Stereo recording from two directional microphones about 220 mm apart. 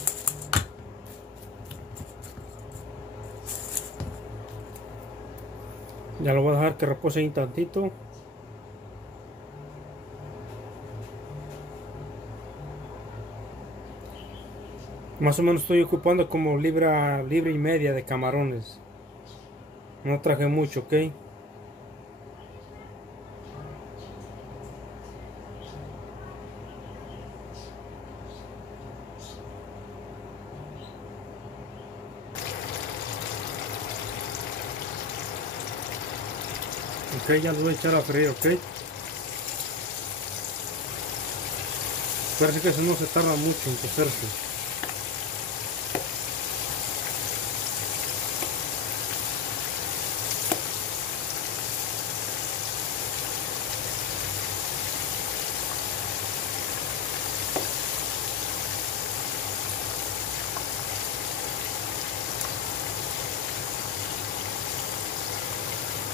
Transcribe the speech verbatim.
Ya lo voy a dejar que repose ahí tantito. Más o menos estoy ocupando como libra, libra y media de camarones. No traje mucho, ¿ok? Ok, ya lo voy a echar a freír, ok. Parece que eso no se tarda mucho en cocerse.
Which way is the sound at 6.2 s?
35° right (ahead or behind).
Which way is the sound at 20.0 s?
40° right (ahead or behind).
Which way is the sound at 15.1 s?
40° right (ahead or behind).